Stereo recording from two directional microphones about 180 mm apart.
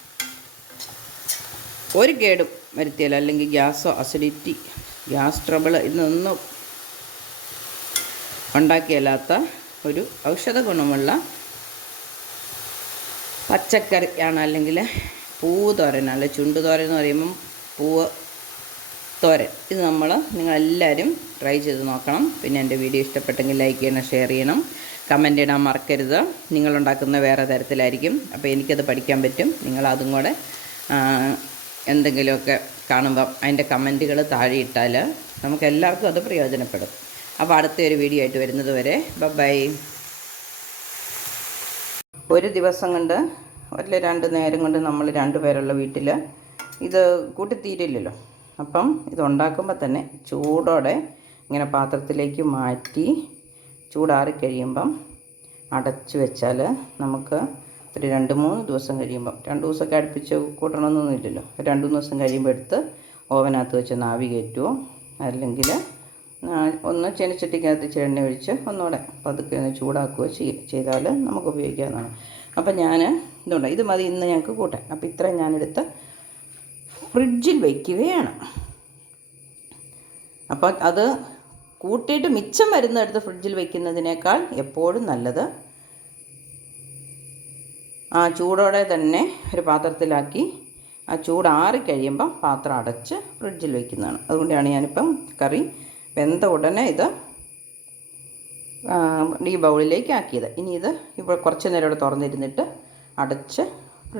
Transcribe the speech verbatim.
ഒരു കേടും വരുത്തിയാൽ, അല്ലെങ്കിൽ ഗ്യാസോ അസിഡിറ്റി ഗ്യാസ് ട്രബിൾ ഇതൊന്നും ഉണ്ടാക്കിയല്ലാത്ത ഒരു ഔഷധ ഗുണമുള്ള പച്ചക്കറിയാണ്. അല്ലെങ്കിൽ പൂവ് തോരൻ, അല്ല ചുണ്ടുതോരൻ എന്ന് പറയുമ്പം പൂവ് തോരൻ. ഇത് നമ്മൾ നിങ്ങളെല്ലാവരും ട്രൈ ചെയ്ത് നോക്കണം. പിന്നെ എൻ്റെ വീഡിയോ ഇഷ്ടപ്പെട്ടെങ്കിൽ ലൈക്ക് ചെയ്യണം, ഷെയർ ചെയ്യണം, കമൻ്റ് ഇടാൻ മറക്കരുത്. നിങ്ങളുണ്ടാക്കുന്ന വേറെ തരത്തിലായിരിക്കും, അപ്പോൾ എനിക്കത് പഠിക്കാൻ പറ്റും. നിങ്ങളതും കൂടെ എന്തെങ്കിലുമൊക്കെ കാണുമ്പം അതിൻ്റെ കമൻറ്റുകൾ താഴെ ഇട്ടാൽ നമുക്ക് എല്ലാവർക്കും അത് പ്രയോജനപ്പെടും. അപ്പോൾ അടുത്തൊരു വീഡിയോ ആയിട്ട് വരുന്നത് വരെ ബൈ. ഒരു ദിവസം കൊണ്ട് അല്ല രണ്ട് നേരം കൊണ്ട് നമ്മൾ രണ്ട് പേരുള്ള വീട്ടിൽ ഇത് കൂട്ടിത്തീരില്ലല്ലോ. അപ്പം ഇതുണ്ടാക്കുമ്പോൾ തന്നെ ചൂടോടെ ഇങ്ങനെ പാത്രത്തിലേക്ക് മാറ്റി ചൂടാറി കഴിയുമ്പം അടച്ചു വെച്ചാൽ നമുക്ക് ഒരു രണ്ട് മൂന്ന് ദിവസം കഴിയുമ്പം, രണ്ട് ദിവസമൊക്കെ അടുപ്പിച്ച് കൂട്ടണമെന്നൊന്നും ഇല്ലല്ലോ, രണ്ട് മൂന്ന് ദിവസം കഴിയുമ്പോൾ എടുത്ത് ഓവനകത്ത് വെച്ച് നാവി കയറ്റുമോ, അല്ലെങ്കിൽ ഒന്ന് ചെനിച്ചട്ടിക്കകത്ത് ചെണ്ണ ഒഴിച്ച് ഒന്നുകൂടെ പതുക്കെ ഒന്ന് ചൂടാക്കുകയോ ചെയ്താൽ നമുക്ക് ഉപയോഗിക്കാവുന്നതാണ്. അപ്പം ഞാൻ ഇതുണ്ട്, ഇത് മതി ഇന്ന് ഞങ്ങൾക്ക് കൂട്ടാൻ. അപ്പോൾ ഇത്രയും ഞാനെടുത്ത് ഫ്രിഡ്ജിൽ വയ്ക്കുകയാണ്. അപ്പോൾ അത് കൂട്ടിയിട്ട് മിച്ചം വരുന്നെടുത്ത് ഫ്രിഡ്ജിൽ വയ്ക്കുന്നതിനേക്കാൾ എപ്പോഴും നല്ലത് ആ ചൂടോടെ തന്നെ ഒരു പാത്രത്തിലാക്കി ആ ചൂടാറിക്കഴിയുമ്പോൾ പാത്രം അടച്ച് ഫ്രിഡ്ജിൽ വയ്ക്കുന്നതാണ്. അതുകൊണ്ടാണ് ഞാനിപ്പം കറി വെന്ത ഉടനെ ഇത് ഈ ബൗളിലേക്ക് ആക്കിയത്. ഇനി ഇത് ഇപ്പോൾ കുറച്ച് നേരം ഇവിടെ തുറന്നിരുന്നിട്ട് അടച്ച്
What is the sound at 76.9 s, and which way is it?
Speech, 30° right (ahead or behind).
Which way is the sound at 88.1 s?
20° right (ahead or behind).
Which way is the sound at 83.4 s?
25° right (ahead or behind).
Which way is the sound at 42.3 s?
15° right (ahead or behind).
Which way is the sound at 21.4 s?
55° right (ahead or behind).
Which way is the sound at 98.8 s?
25° right (ahead or behind).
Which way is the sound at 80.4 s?
30° right (ahead or behind).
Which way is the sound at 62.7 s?
25° right (ahead or behind).